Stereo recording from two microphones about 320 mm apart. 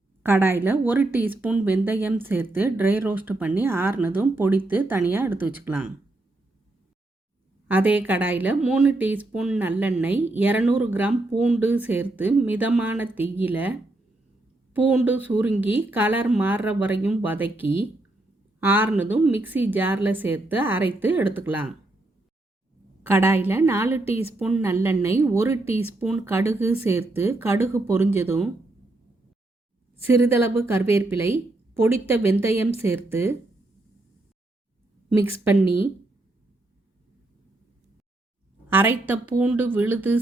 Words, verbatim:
கடாயில் ஒரு டீஸ்பூன் வெந்தயம் சேர்த்து ட்ரை ரோஸ்ட் பண்ணி ஆறுனதும் பொடித்து தனியாக எடுத்து வச்சுக்கலாம். அதே கடாயில் மூணு டீஸ்பூன் நல்லெண்ணெய், இரநூறு கிராம் பூண்டு சேர்த்து மிதமான தீயில் பூண்டு சுருங்கி கலர் மாறுற வரையும் வதக்கி ஆறுனதும் மிக்சி ஜாரில் சேர்த்து அரைத்து எடுத்துக்கலாம். கடாயில் நாலு டீஸ்பூன் நல்லெண்ணெய், ஒரு டீஸ்பூன் கடுகு சேர்த்து கடுகு பொரிஞ்சதும் சிறிதளவு கருவேப்பிலை, பொடித்த வெந்தயம் சேர்த்து மிக்ஸ் பண்ணி அரைத்த பூண்டு விழுது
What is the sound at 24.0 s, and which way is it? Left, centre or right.
Speech, centre.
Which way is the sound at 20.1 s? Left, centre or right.
Centre.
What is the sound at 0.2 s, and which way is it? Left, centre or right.
A woman's voice, centre.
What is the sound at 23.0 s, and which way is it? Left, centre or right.
Speech, centre.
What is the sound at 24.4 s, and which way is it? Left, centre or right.
Speech, centre.